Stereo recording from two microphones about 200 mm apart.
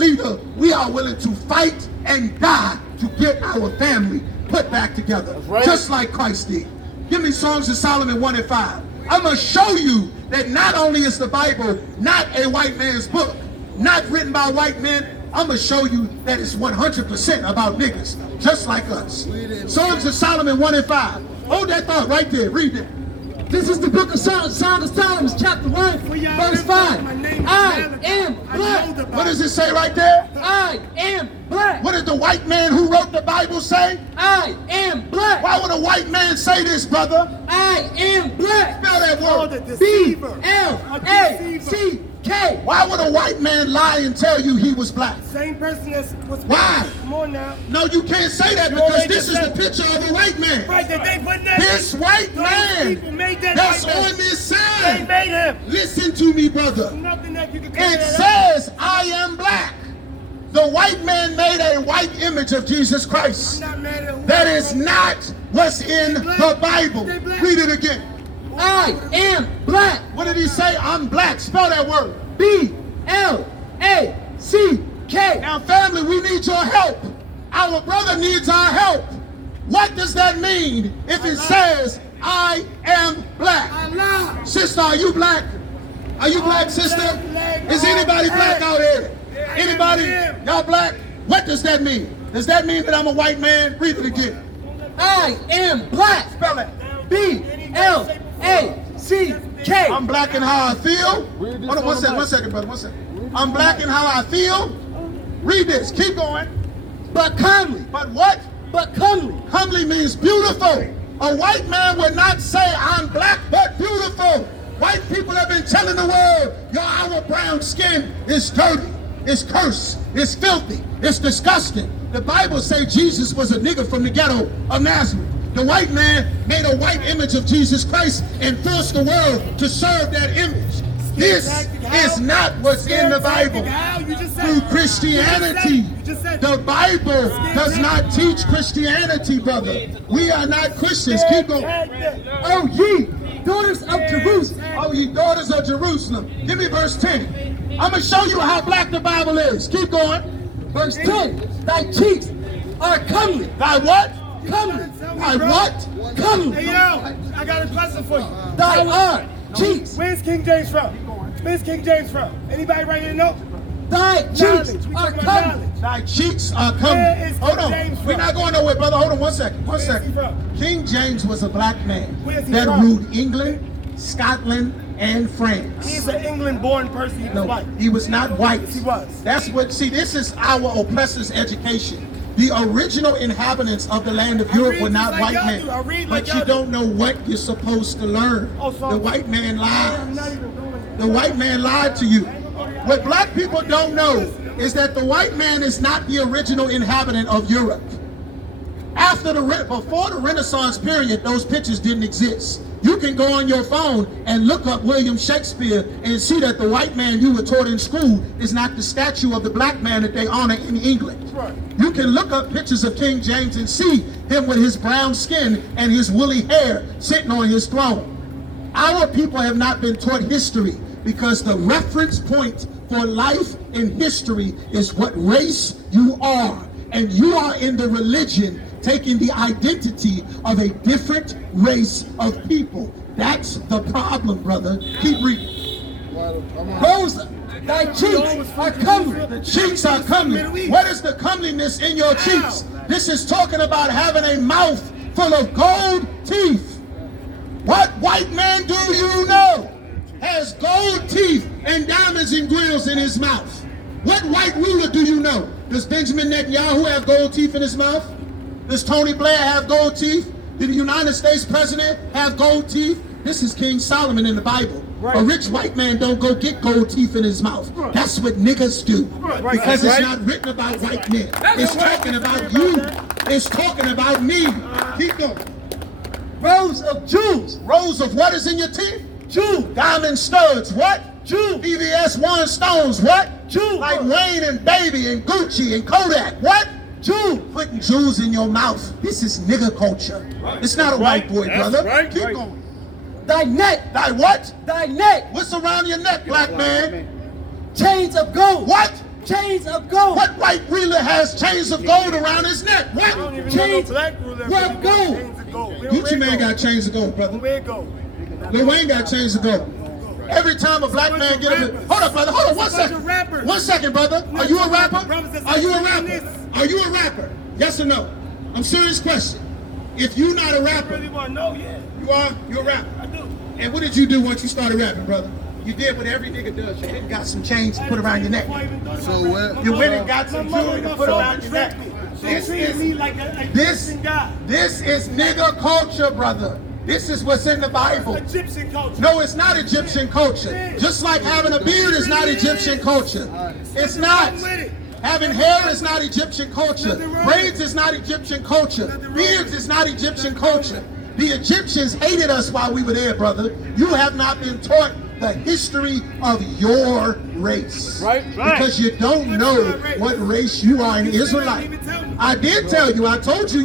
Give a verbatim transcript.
leader, we are willing to fight and die to get our family put back together, right. Just like Christ did. Give me Songs of Solomon one and five. I'm going to show you that not only is the Bible not a white man's book, not written by white men, I'm going to show you that it's one hundred percent about niggas, just like us. Songs of Solomon one and five. Hold that thought right there. Read it. This is the book of Songs of Solomon, chapter one, verse five. I am black. What does it say right there? I am black. What did the white man who wrote the Bible say? I am black. Why would a white man say this, brother? I am black. Spell that word. B L A C K. Why would a white man lie and tell you he was black? Same person as was. Why? Come on now. No, you can't say that, because this is the picture of a white man. Right, that they put that. This white man made that that's on this side. They made him. Listen to me, brother. Nothing that you can it says, out. I am black. The white man made a white image of Jesus Christ. I'm not mad at that is not what's in the Bible. Read it again. I am black. What did he say? I'm black. Spell that word. B L A C K. Now, family, we need your help. Our brother needs our help. What does that mean if it says, I am black? Sister, are you black? Are you black, sister? Is anybody black out here? Anybody? Y'all black? What does that mean? Does that mean that I'm a white man? Read it again. I am black. Spell it. B L A C K. I'm black in how I feel. Hold on one second, one second, brother, one second. I'm black in how I feel. Read this. Keep going. But comely. But what? But comely. Comely means beautiful. A white man would not say, I'm black but beautiful. White people have been telling the world, yo, our brown skin is dirty, it's cursed, it's filthy, it's disgusting. The Bible says Jesus was a nigger from the ghetto of Nazareth. The white man made a white image of Jesus Christ and forced the world to serve that image. This is not what's in the Bible. Through Christianity, the Bible does not teach Christianity, brother. We are not Christians. Keep going. Oh, ye daughters of Jerusalem. Oh, ye daughters of Jerusalem. Give me verse ten. I'm going to show you how black the Bible is. Keep going. Verse ten. Thy cheeks are comely. Thy what? Comely. Thy what? Comely. Hey, yo, I got a question for you. Thy are cheeks. Where's King James from? Where's King James from? Anybody right here know? Thy cheeks are comely. Thy cheeks are comely. Hold on. We're not going nowhere, brother. Hold on one second. One second. King James was a black man that ruled England, Scotland, and France. He's an England-born person. He was no, white. He was not white. Yes, he was. That's what, see, this is our oppressors' education. The original inhabitants of the land of Europe were not like white men. Like but you don't know what you're supposed to learn. Oh, so the white man lies. The white man lied to you. What black people don't know is that the white man is not the original inhabitant of Europe. After the before the Renaissance period, those pictures didn't exist. You can go on your phone and look up William Shakespeare and see that the white man you were taught in school is not the statue of the black man that they honor in England. Right. You can look up pictures of King James and see him with his brown skin and his woolly hair sitting on his throne. Our people have not been taught history because the reference point for life in history is what race you are. And you are in the religion taking the identity of a different race of people. That's the problem, brother. Keep reading. Those thy cheeks are comely. The cheeks are comely. What is the comeliness in your cheeks? This is talking about having a mouth full of gold teeth. What white man do you know has gold teeth and diamonds and grills in his mouth? What white ruler do you know? Does Benjamin Netanyahu have gold teeth in his mouth? Does Tony Blair have gold teeth? Did the United States president have gold teeth? This is King Solomon in the Bible. Right. A rich white man don't go get gold teeth in his mouth. Right. That's what niggas do. Right. Because it's right. not written about white men. That's it's talking about you. It's talking about me. Uh, Keep going. Rows of jewels. Rows of what is in your teeth? Jewels. Diamond studs. What? Jewels. V V S one stones. What? Jewels. Like Wayne and Baby and Gucci and Kodak. What? Jewels. Putting jewels in your mouth. This is nigga culture. Right. It's not a right. white boy, That's brother. Right. Keep right. going. Thy neck. Thy what? Thy neck. What's around your neck, black man? Chains of gold. What? Chains of gold. What white ruler has chains of gold around his neck? What? Chains of gold. Gucci man got chains of gold, brother. Lil Wayne got chains of gold. Every time a black man get up, hold up, brother, hold on, one second. One second, brother. Are you a rapper? Are you a rapper? Are you a rapper? Yes or no? I'm serious question. If you're not a rapper, you are, you're a rapper. I do. And what did you do once you started rapping, brother? You did what every nigga does. You went and got some chains to put around your neck. So what? You went and got some jewelry to put around your neck. This is, this, this is nigga culture, brother. This is what's in the Bible. Egyptian culture. No, it's not Egyptian culture. Just like having a beard is not Egyptian culture. It's not. Having hair is not Egyptian culture. Braids is not Egyptian culture. Beards is not Egyptian culture. The Egyptians hated us while we were there, brother. You have not been taught the history of your race. Right. Because you don't know what race you are in Israelite. I did tell you, I told you.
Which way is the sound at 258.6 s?
20° right (ahead or behind).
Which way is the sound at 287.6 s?
20° right (ahead or behind).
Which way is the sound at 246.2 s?
10° right (ahead or behind).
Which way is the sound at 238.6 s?
30° right (ahead or behind).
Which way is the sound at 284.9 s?
20° right (ahead or behind).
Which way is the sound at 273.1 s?
40° left (ahead or behind).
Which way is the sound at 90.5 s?
25° right (ahead or behind).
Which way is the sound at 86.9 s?
20° right (ahead or behind).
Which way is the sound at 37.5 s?
40° left (ahead or behind).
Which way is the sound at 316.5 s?
45° left (ahead or behind).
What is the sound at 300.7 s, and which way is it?
A man's voice, 20° right (ahead or behind).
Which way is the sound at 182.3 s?
30° right (ahead or behind).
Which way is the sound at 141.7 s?
10° right (ahead or behind).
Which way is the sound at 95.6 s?
30° right (ahead or behind).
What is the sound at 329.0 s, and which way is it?
Speech, 60° right (ahead or behind).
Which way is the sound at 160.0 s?
50° right (ahead or behind).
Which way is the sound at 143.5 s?
30° right (ahead or behind).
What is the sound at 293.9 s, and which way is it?
A man's voice, centre (ahead or behind).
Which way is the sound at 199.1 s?
30° right (ahead or behind).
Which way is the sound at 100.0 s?
20° right (ahead or behind).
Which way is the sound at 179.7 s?
25° right (ahead or behind).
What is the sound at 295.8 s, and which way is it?
A man's voice, 20° right (ahead or behind).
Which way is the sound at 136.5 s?
25° right (ahead or behind).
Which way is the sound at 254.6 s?
35° left (ahead or behind).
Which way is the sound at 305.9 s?
35° left (ahead or behind).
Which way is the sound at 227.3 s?
30° right (ahead or behind).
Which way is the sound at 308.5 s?
35° left (ahead or behind).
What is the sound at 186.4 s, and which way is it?
Speech, 35° left (ahead or behind).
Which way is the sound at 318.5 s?
45° left (ahead or behind).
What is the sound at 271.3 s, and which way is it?
Speech, 55° right (ahead or behind).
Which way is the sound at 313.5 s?
25° right (ahead or behind).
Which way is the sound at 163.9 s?
30° right (ahead or behind).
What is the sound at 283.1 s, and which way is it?
A man's voice, centre (ahead or behind).